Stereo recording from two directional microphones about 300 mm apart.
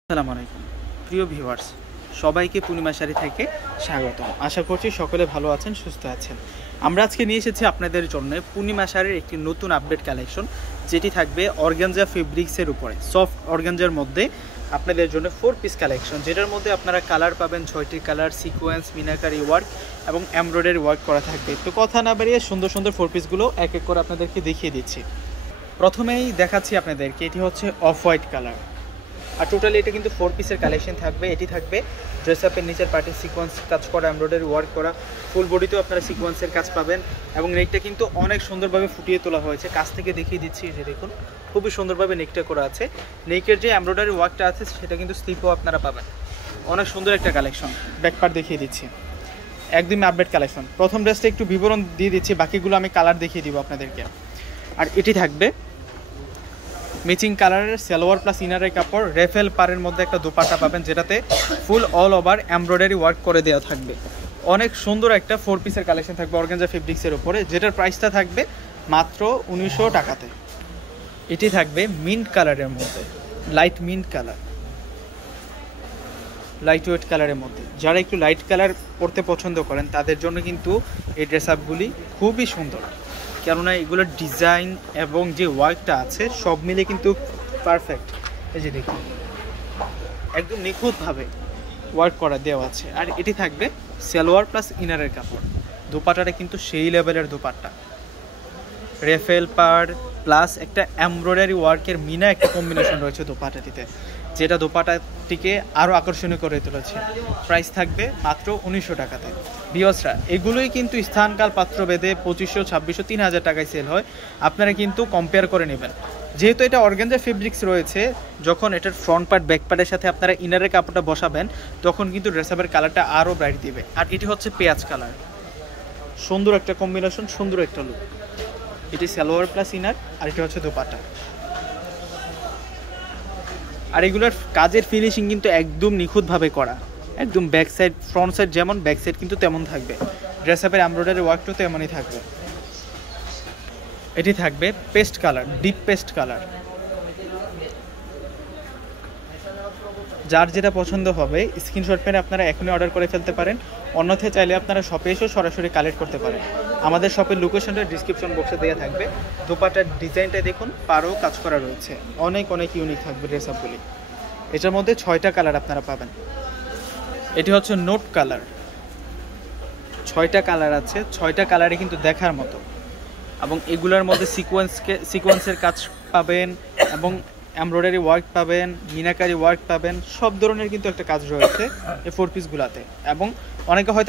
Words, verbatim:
আসসালামু আলাইকুম প্রিয় ভিউয়ার্স, সবাইকে পূর্ণিমা শাড়ি থেকে স্বাগতম। আশা করছি সকলে ভালো আছেন, সুস্থ আছেন। আমরা আজকে নিয়ে এসেছি আপনাদের জন্য পূর্ণিমা শাড়ির একটি নতুন আপডেট কালেকশন, যেটি থাকবে অর্গানজা ফেব্রিক্সের উপরে, সফট অর্গানজার মধ্যে আপনাদের জন্য ফোর পিস কালেকশন, যেটার মধ্যে আপনারা কালার পাবেন ছয়টি কালার, সিকোয়েন্স, মিনাকারি ওয়ার্ক এবং এমব্রয়ডারি ওয়ার্ক করা থাকবে। তো কথা না বাড়িয়ে সুন্দর সুন্দর ফোর পিসগুলো এক এক করে আপনাদেরকে দেখিয়ে দিচ্ছি। প্রথমেই দেখাচ্ছি আপনাদেরকে, এটি হচ্ছে অফ হোয়াইট কালার, আর টোটালি এটা কিন্তু ফোর পিসের কালেকশন থাকবে। এটি থাকবে ড্রেস আপের নিচের পার্টি সিকোয়েন্স কাজ করা, এমব্রয়ডারি ওয়ার্ক করা, ফুল বডিতেও আপনারা সিকোয়েন্সের কাজ পাবেন এবং নেকটা কিন্তু অনেক সুন্দরভাবে ফুটিয়ে তোলা হয়েছে। কাছ থেকে দেখিয়ে দিচ্ছি, যে দেখুন খুবই সুন্দরভাবে নেকটা করা আছে। নেকের যে এমব্রয়ডারি ওয়ার্কটা আছে সেটা কিন্তু স্লিপও আপনারা পাবেন। অনেক সুন্দর একটা কালেকশন। ব্যাক পার্ট দেখিয়ে দিচ্ছি, একদমই আপডেট কালেকশন। প্রথম ড্রেসটা একটু বিবরণ দিয়ে দিচ্ছি, বাকিগুলো আমি কালার দেখিয়ে দিব আপনাদেরকে। আর এটি থাকবে ম্যাচিং কালারের সালোয়ার প্লাস ইনারের কাপড়, রেফেল পারের মধ্যে একটা দোপাট্টা পাবেন, যেটাতে ফুল অল ওভার এমব্রয়ডারি ওয়ার্ক করে দেওয়া থাকবে। অনেক সুন্দর একটা ফোর পিসের কালেকশন থাকবে অর্গানজা ফেব্রিক্সের উপরে, যেটার প্রাইসটা থাকবে মাত্র উনিশশো টাকাতে। এটি থাকবে মিন্ট কালারের মধ্যে, light mint colour, light weight কালারের মধ্যে। যারা একটু লাইট কালার পরতে পছন্দ করেন তাদের জন্য কিন্তু এই ড্রেস আপগুলি খুবই সুন্দর, কেননা এগুলোর ডিজাইন এবং যে ওয়ার্কটা আছে সব মিলে কিন্তু পারফেক্ট। এই যে দেখুন একদম নিখুঁতভাবে ওয়ার্ক করা দেওয়া আছে। আর এটি থাকবে সালোয়ার প্লাস ইনারের কাপড়, দোপাট্টাটা কিন্তু সেই লেভেলের দোপাট্টা, রেফেল পার প্লাস একটা এমব্রয়ডারি ওয়ার্কের মিনা একটা কম্বিনেশন রয়েছে দোপাট্টাটিতে, যেটা দোপাট্টাটিকে আরও আকর্ষণীয় করে তুলেছে। প্রাইস থাকবে মাত্র উনিশশো টাকাতে। ভিউয়ার্সরা, এগুলোই কিন্তু স্থানকাল পাত্র ভেদে পঁচিশশো, ছাব্বিশশো, তিন হাজার টাকায় সেল হয়। আপনারা কিন্তু কম্পেয়ার করে নেবেন। যেহেতু এটা অর্গানজা ফেব্রিক্স রয়েছে, যখন এটার ফ্রন্ট পার্ট ব্যাক পার্টের সাথে আপনারা ইনারের কাপড়টা বসাবেন তখন কিন্তু ড্রেসআপের কালারটা আরও ব্রাইট দিবে। আর এটি হচ্ছে পেঁয়াজ কালার, সুন্দর একটা কম্বিনেশন, সুন্দর একটা লুক। এটি সালোয়ার প্লাস ইনার, আর এটি হচ্ছে দোপাট্টা। আর এগুলোর কাজের ফিনিশিং কিন্তু একদম নিখুঁতভাবে করা, একদম ব্যাক সাইড ফ্রন্ট সাইড যেমন, ব্যাক সাইড কিন্তু তেমন থাকবে। ড্রেস আপের এমব্রয়ডারি ওয়ার্কটাও তেমনই থাকবে। এটি থাকবে paste colour, deep paste colour. যার যেটা পছন্দ হবে স্ক্রিনশট মেরে আপনারা এখনই অর্ডার করে ফেলতে পারেন, অন্যথায় চাইলে আপনারা শপে এসেও সরাসরি কালেক্ট করতে পারেন। আমাদের শপের লোকেশনটা ডিসক্রিপশন বক্সে দেওয়া থাকবে। দোপাট্টার ডিজাইনটা দেখুন, পারও কাজ করা রয়েছে, অনেক অনেক ইউনিক থাকবে ড্রেস আপগুলি। এটার মধ্যে ছয়টা কালার আপনারা পাবেন। এটি হচ্ছে নোট কালার, ছয়টা কালার আছে, ছয়টা কালারে কিন্তু দেখার মতো। এবং এগুলোর মধ্যে সিকোয়েন্সকে সিকোয়েন্সের কাজ পাবেন এবং এমব্রয়ডারি ওয়ার্ক পাবেন, মিনাকারি ওয়ার্ক পাবেন, সব ধরনের কিন্তু একটা কাজ রয়েছে এই ফোর পিসগুলোতে। এবং অনেকে হয়তো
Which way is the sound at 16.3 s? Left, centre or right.
Centre.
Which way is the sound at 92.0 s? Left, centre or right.
Centre.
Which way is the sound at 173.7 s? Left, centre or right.
Centre.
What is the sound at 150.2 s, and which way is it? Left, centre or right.
Speech, centre.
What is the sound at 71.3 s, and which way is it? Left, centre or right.
Speech, centre.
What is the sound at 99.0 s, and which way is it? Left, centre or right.
Speech, centre.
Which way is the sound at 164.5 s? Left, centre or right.
Centre.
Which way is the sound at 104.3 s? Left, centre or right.
Centre.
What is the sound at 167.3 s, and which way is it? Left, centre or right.
Speech, centre.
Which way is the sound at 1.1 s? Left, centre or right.
Centre.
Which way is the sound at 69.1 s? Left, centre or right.
Centre.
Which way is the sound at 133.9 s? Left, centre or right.
Centre.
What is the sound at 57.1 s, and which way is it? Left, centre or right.
Speech, centre.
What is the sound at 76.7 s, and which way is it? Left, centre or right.
Speech, centre.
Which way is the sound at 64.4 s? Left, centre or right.
Centre.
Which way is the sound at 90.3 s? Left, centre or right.
Centre.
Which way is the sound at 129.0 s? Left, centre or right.
Centre.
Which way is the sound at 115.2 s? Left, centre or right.
Centre.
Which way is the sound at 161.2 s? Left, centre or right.
Centre.